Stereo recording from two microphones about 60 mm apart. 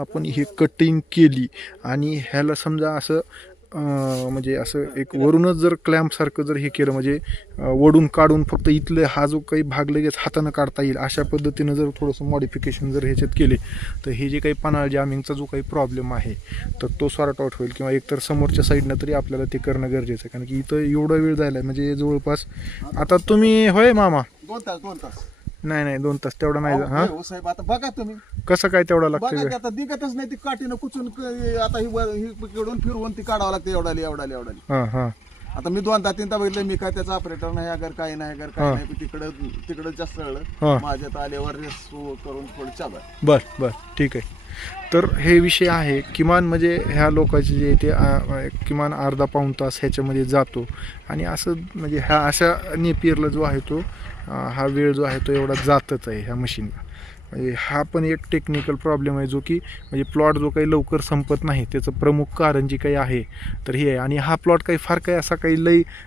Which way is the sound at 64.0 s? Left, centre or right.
Centre.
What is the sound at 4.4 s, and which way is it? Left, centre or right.
Speech, right.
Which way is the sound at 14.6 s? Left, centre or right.
Centre.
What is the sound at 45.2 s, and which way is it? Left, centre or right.
Speech, right.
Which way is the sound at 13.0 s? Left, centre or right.
Centre.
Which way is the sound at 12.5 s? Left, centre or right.
Right.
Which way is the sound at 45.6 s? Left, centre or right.
Centre.